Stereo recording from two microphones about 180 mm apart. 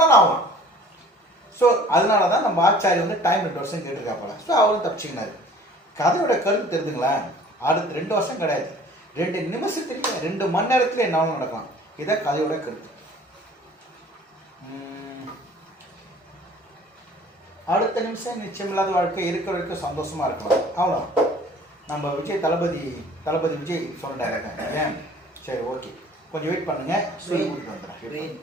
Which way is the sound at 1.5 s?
15° left (ahead or behind).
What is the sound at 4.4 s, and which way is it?
A man's voice, 20° left (ahead or behind).